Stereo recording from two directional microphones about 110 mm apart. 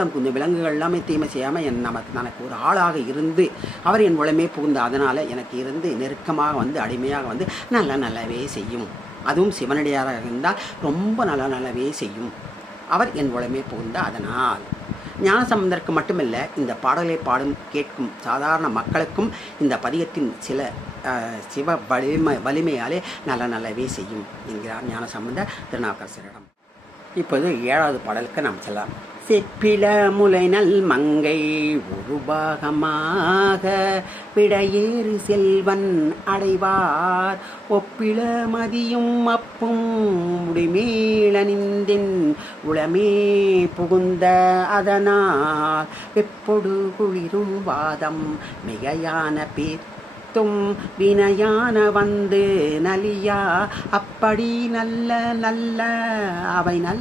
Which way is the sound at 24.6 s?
10° right (ahead or behind).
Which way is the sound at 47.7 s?
10° right (ahead or behind).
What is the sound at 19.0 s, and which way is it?
Mantra, 10° right (ahead or behind).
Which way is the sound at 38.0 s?
10° right (ahead or behind).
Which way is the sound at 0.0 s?
10° right (ahead or behind).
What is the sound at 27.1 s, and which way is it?
Mantra, 15° right (ahead or behind).